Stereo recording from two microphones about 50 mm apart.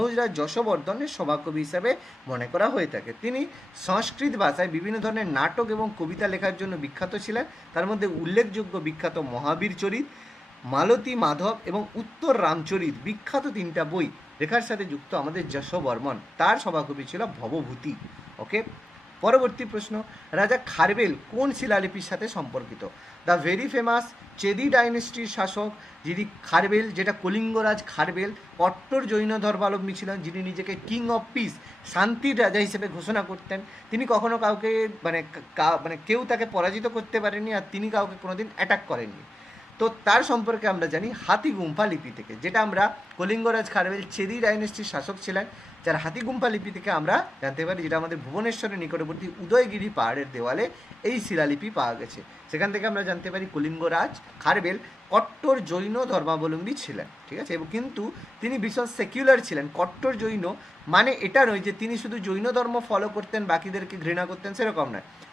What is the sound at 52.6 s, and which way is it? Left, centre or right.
A man's voice, right.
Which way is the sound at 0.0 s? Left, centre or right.
Centre.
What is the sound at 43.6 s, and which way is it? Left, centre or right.
A man's voice, centre.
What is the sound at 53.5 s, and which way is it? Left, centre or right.
A man's voice, centre.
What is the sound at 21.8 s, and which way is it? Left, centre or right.
Speech, centre.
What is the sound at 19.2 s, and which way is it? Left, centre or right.
Speech, centre.